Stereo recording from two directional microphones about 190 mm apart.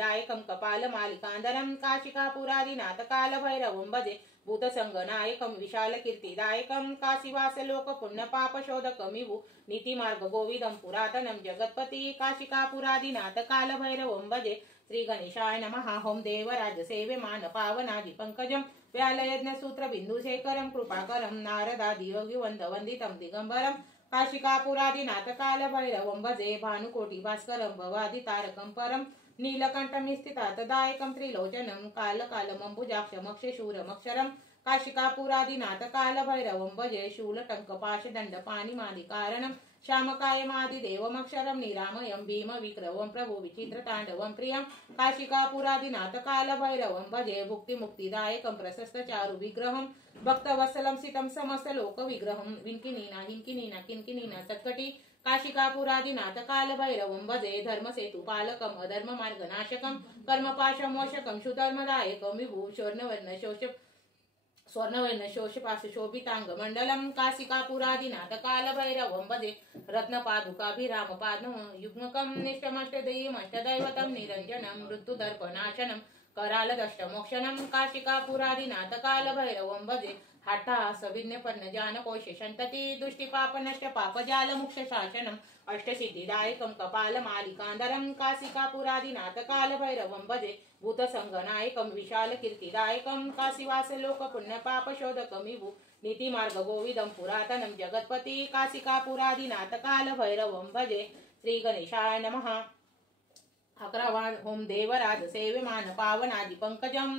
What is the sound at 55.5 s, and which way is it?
A woman's voice, 20° left (ahead or behind).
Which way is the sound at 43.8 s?
15° left (ahead or behind).